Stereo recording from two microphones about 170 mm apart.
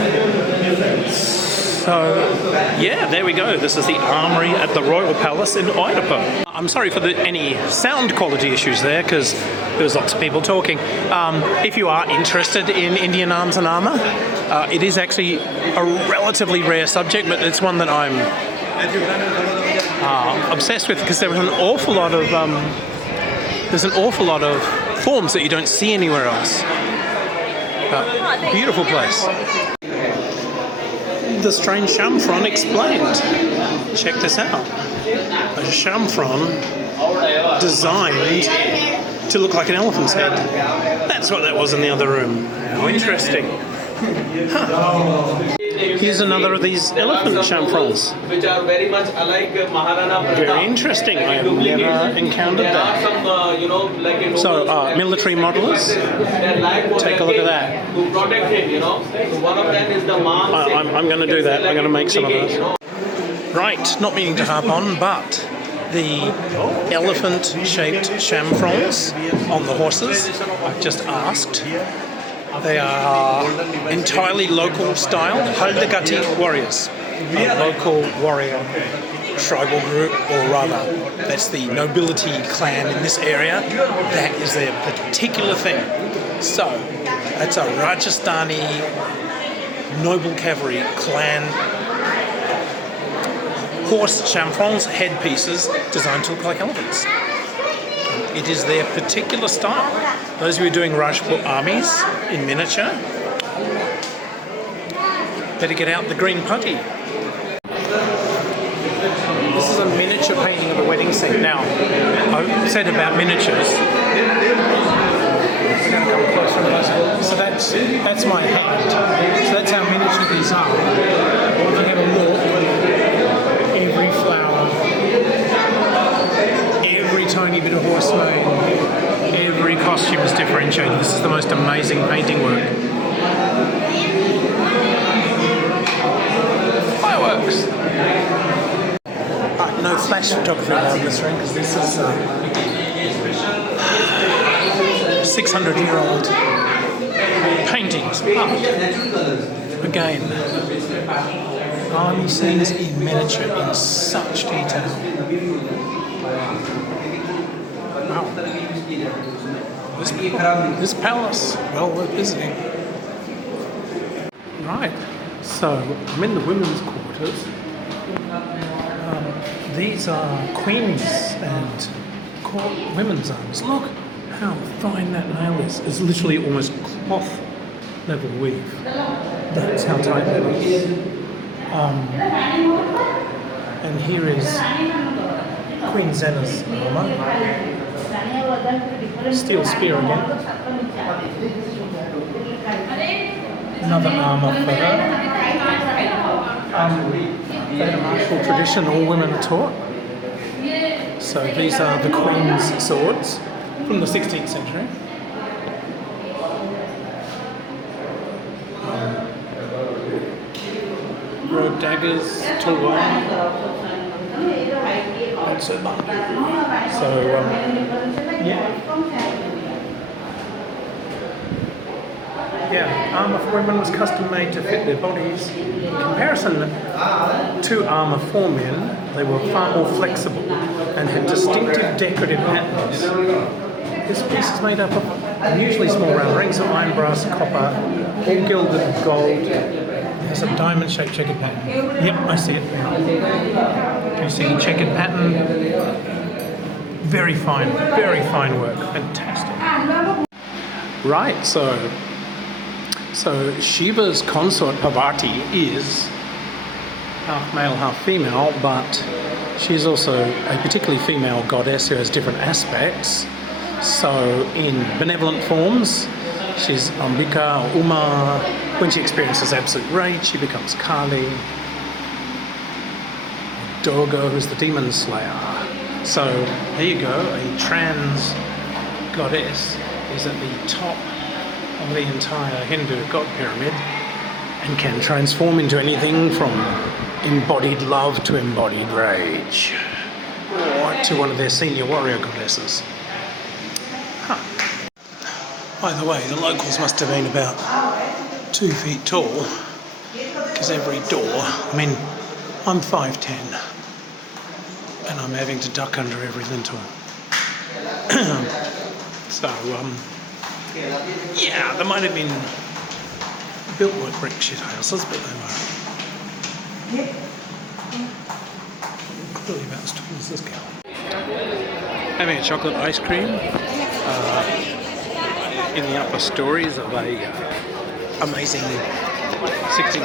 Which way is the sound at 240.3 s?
35° right (ahead or behind).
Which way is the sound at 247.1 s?
15° right (ahead or behind).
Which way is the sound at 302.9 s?
10° right (ahead or behind).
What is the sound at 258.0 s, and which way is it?
A man's voice, 20° right (ahead or behind).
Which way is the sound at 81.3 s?
5° right (ahead or behind).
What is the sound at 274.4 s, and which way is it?
Speech, 25° right (ahead or behind).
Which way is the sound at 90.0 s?
5° right (ahead or behind).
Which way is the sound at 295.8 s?
5° left (ahead or behind).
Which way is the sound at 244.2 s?
10° right (ahead or behind).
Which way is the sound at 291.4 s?
25° right (ahead or behind).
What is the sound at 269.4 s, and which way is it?
Speech, 15° right (ahead or behind).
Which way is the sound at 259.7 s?
25° right (ahead or behind).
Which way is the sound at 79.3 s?
5° right (ahead or behind).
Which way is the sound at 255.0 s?
15° right (ahead or behind).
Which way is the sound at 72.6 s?
5° right (ahead or behind).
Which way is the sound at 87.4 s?
5° right (ahead or behind).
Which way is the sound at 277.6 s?
10° right (ahead or behind).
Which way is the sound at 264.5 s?
20° right (ahead or behind).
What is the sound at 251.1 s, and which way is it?
A man's voice, 15° right (ahead or behind).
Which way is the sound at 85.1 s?
Centre (ahead or behind).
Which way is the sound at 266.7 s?
25° right (ahead or behind).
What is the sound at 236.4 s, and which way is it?
Speech, 20° right (ahead or behind).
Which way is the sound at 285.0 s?
25° right (ahead or behind).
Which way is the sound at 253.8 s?
25° right (ahead or behind).